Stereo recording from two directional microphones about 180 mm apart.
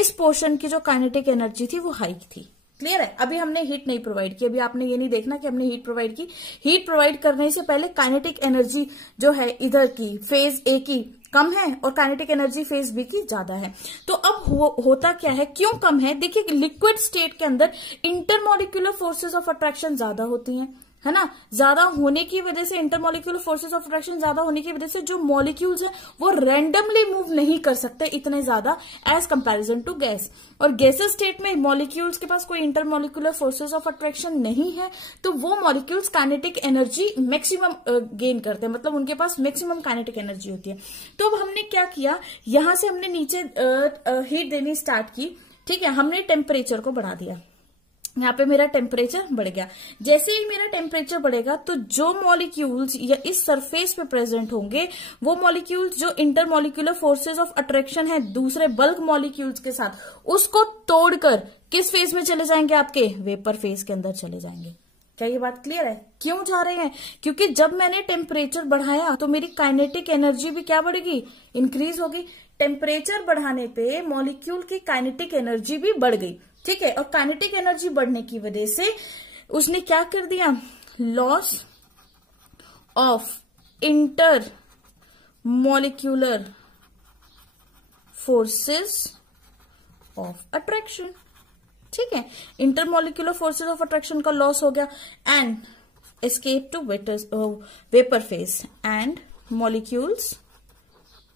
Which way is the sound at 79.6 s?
30° left (ahead or behind).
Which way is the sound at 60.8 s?
20° left (ahead or behind).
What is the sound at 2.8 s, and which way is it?
A woman's voice, 20° left (ahead or behind).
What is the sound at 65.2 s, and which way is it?
Speech, 15° left (ahead or behind).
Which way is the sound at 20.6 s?
25° left (ahead or behind).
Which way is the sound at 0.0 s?
35° left (ahead or behind).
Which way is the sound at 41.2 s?
40° left (ahead or behind).